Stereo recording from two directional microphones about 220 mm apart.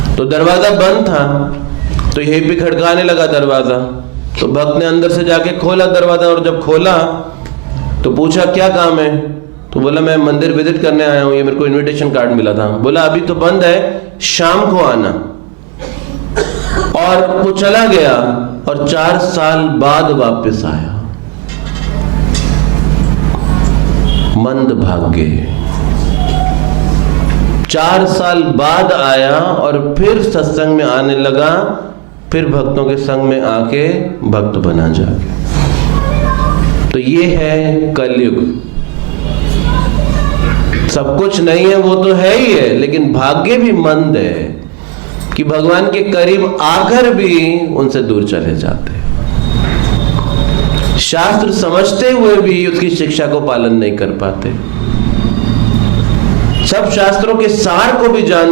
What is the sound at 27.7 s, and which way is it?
A man's voice, 15° right (ahead or behind).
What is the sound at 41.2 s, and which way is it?
A man's voice, 10° right (ahead or behind).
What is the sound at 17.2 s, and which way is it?
A man's voice, 15° right (ahead or behind).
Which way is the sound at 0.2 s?
10° right (ahead or behind).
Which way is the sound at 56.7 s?
10° right (ahead or behind).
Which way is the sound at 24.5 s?
15° right (ahead or behind).